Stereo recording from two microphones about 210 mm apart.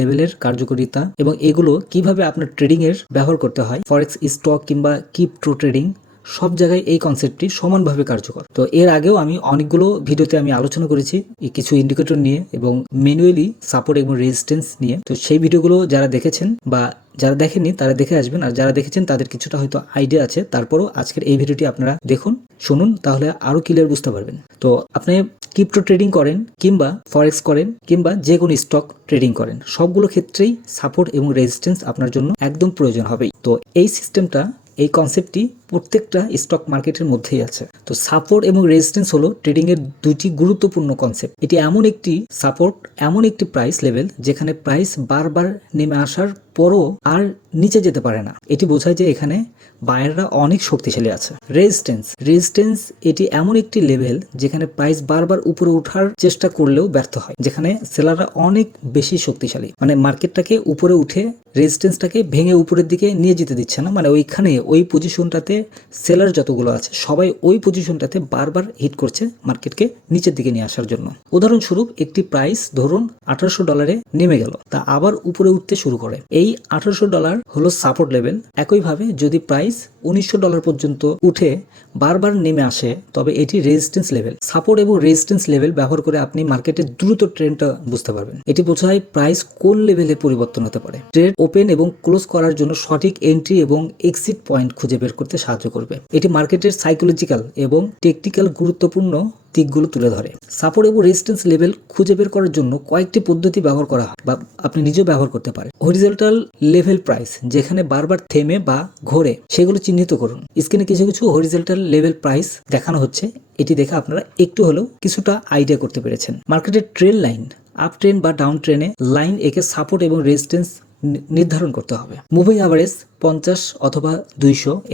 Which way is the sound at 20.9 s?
40° left (ahead or behind).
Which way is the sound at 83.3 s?
45° left (ahead or behind).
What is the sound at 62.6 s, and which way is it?
Speech, 45° left (ahead or behind).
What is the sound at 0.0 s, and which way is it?
Speech, 45° left (ahead or behind).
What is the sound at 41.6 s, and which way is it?
Speech, 45° left (ahead or behind).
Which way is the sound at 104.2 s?
45° left (ahead or behind).